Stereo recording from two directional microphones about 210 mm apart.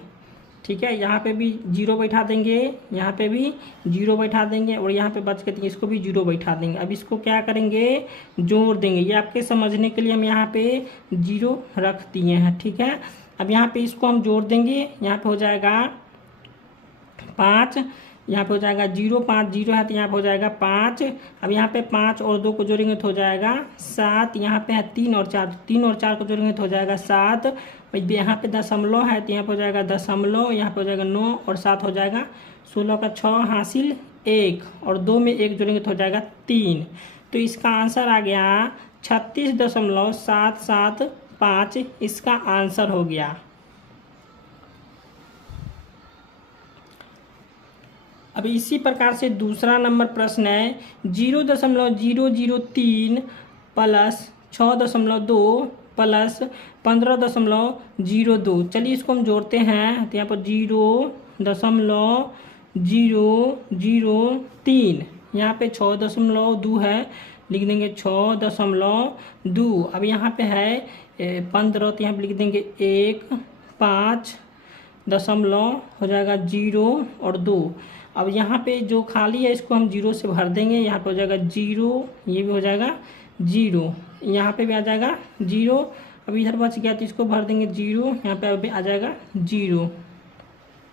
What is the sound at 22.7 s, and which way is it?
Speech, 40° left (ahead or behind).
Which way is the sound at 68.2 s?
45° left (ahead or behind).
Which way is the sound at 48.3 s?
35° left (ahead or behind).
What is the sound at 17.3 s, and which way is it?
Speech, 40° left (ahead or behind).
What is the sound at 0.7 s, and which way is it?
Speech, 45° left (ahead or behind).